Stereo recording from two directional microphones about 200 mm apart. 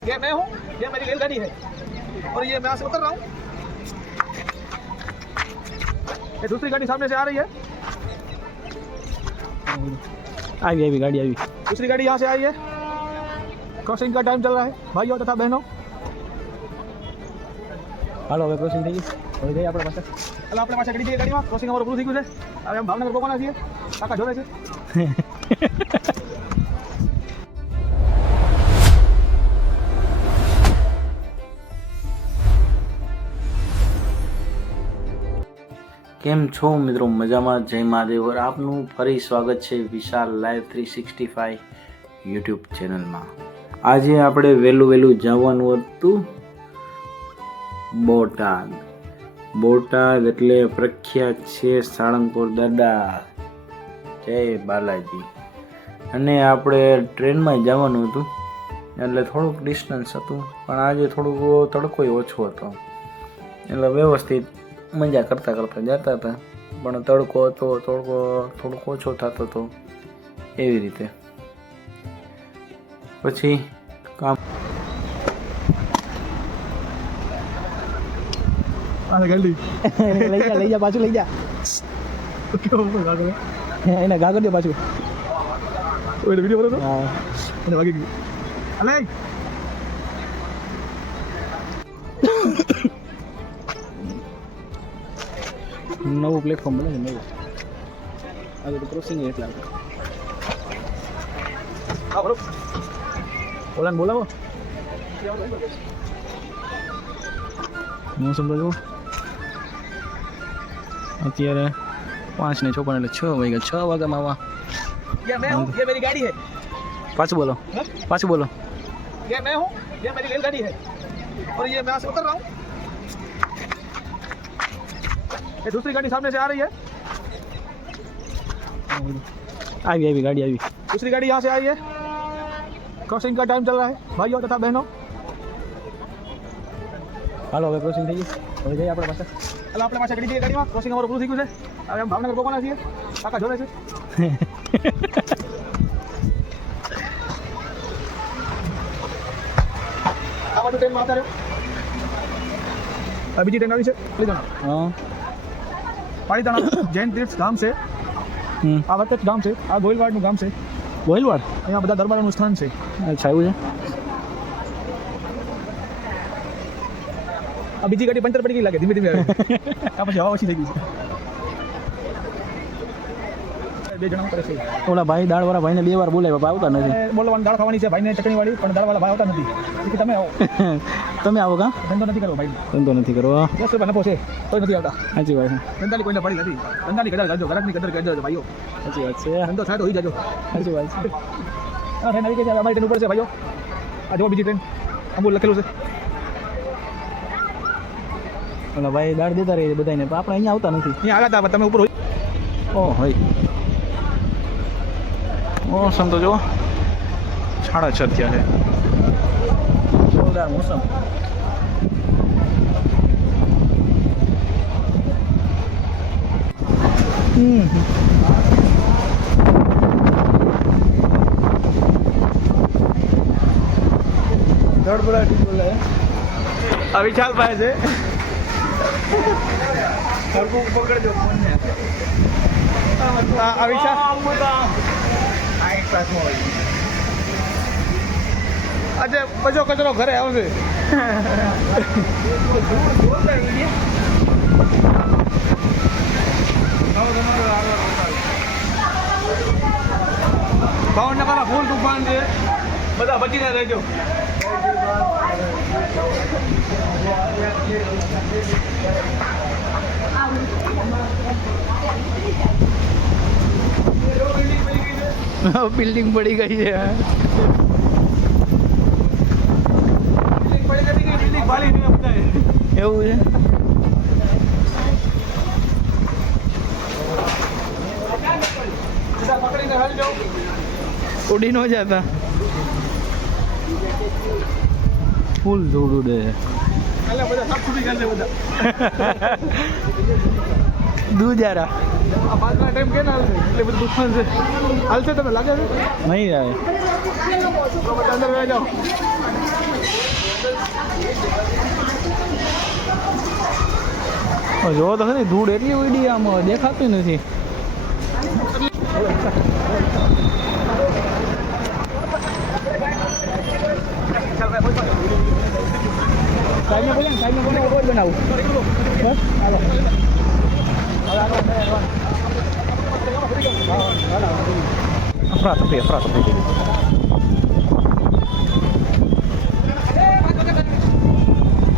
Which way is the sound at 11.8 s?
45° right (ahead or behind).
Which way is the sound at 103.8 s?
5° right (ahead or behind).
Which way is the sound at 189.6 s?
15° left (ahead or behind).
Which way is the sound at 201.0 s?
65° left (ahead or behind).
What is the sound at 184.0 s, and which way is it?
Speech, 30° right (ahead or behind).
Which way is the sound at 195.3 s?
65° left (ahead or behind).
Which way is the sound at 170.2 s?
20° left (ahead or behind).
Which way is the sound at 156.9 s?
10° left (ahead or behind).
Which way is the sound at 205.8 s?
15° left (ahead or behind).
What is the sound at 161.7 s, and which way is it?
Speech, 30° right (ahead or behind).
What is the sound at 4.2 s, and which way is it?
Horse, centre (ahead or behind).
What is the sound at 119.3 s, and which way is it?
Speech, centre (ahead or behind).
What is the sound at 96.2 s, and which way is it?
Speech, 5° left (ahead or behind).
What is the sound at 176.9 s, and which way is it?
A man's voice, 40° right (ahead or behind).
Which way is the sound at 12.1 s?
20° right (ahead or behind).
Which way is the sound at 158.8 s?
20° right (ahead or behind).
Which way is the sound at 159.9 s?
50° right (ahead or behind).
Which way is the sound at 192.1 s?
30° right (ahead or behind).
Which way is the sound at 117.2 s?
5° right (ahead or behind).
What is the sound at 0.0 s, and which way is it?
Speech, centre (ahead or behind).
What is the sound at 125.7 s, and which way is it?
Speech, 15° left (ahead or behind).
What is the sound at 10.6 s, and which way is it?
Speech, centre (ahead or behind).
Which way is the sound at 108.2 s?
Centre (ahead or behind).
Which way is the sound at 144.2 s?
Centre (ahead or behind).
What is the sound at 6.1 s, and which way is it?
Speech, 10° left (ahead or behind).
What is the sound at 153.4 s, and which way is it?
Speech, 50° right (ahead or behind).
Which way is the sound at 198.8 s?
10° left (ahead or behind).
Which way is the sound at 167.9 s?
50° right (ahead or behind).